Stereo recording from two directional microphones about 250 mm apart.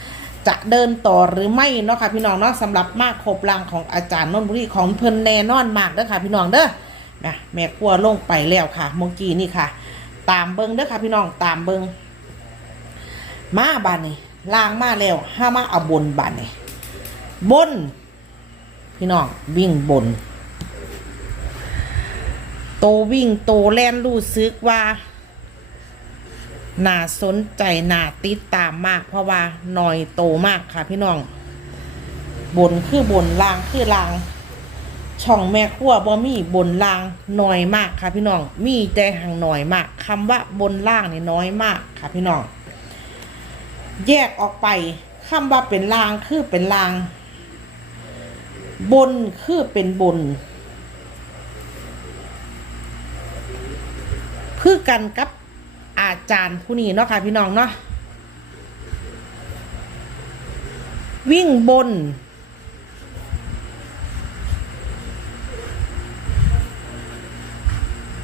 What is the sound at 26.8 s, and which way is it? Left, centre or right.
Speech, right.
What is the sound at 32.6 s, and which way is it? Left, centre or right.
Speech, right.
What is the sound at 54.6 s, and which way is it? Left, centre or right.
A woman's voice, right.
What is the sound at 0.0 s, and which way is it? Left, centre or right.
Speech, centre.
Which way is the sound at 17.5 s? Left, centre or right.
Right.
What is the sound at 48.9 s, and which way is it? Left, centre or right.
A woman's voice, right.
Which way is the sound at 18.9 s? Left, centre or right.
Centre.